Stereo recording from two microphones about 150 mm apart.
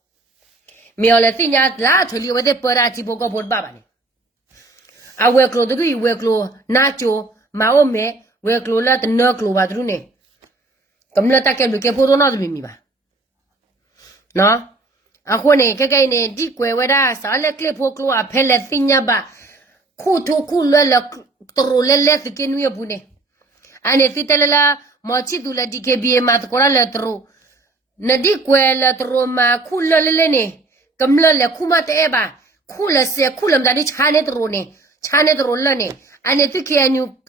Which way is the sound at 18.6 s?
20° left (ahead or behind).